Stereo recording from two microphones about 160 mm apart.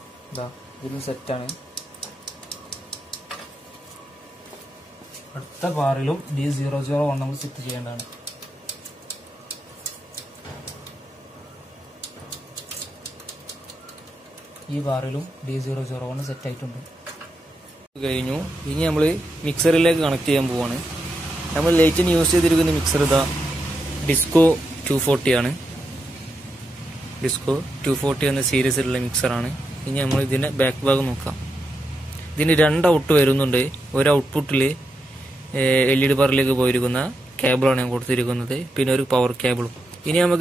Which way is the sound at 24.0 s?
10° left (ahead or behind).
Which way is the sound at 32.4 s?
10° left (ahead or behind).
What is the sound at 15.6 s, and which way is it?
A man's voice, 5° left (ahead or behind).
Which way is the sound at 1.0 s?
40° left (ahead or behind).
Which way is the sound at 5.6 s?
Centre (ahead or behind).